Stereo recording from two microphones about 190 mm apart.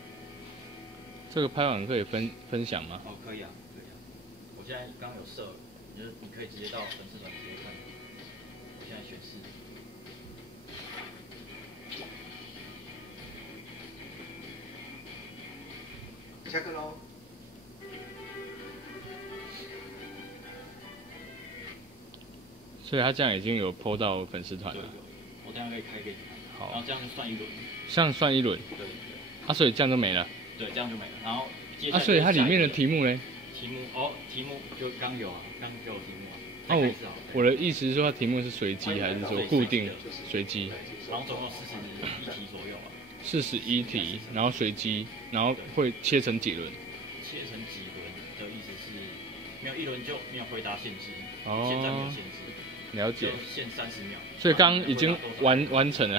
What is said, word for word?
这个拍完可以分分享吗？哦，可以啊，可以啊。我现在刚有设，就是你可以直接到粉丝团直接看。我现在显示。下课喽。所以他这样已经有 po 到粉丝团了。我这样可以开给你看。好。然后这样就算一轮。这样算一轮。对对。啊，所以这样就没了。对，这样就没了。然后接下来。啊，所以它里面的题目呢？题目哦，题目就刚有啊，刚就有题目啊。哦，我我的意思是说，它题目是随机还是说固定随机？然后总共四十一题左右啊。四十一题，然后随机，然后会切成几轮？切成几轮的意思是，没有一轮就没有回答限制，哦，现在没有限制。了解。限三十秒。所以刚刚已经完完成了。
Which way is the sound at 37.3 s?
50° right (ahead or behind).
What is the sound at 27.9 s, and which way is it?
Speech, 25° right (ahead or behind).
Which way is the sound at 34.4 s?
45° right (ahead or behind).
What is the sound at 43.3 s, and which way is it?
Speech, 40° right (ahead or behind).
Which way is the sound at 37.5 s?
45° right (ahead or behind).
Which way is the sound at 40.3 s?
45° right (ahead or behind).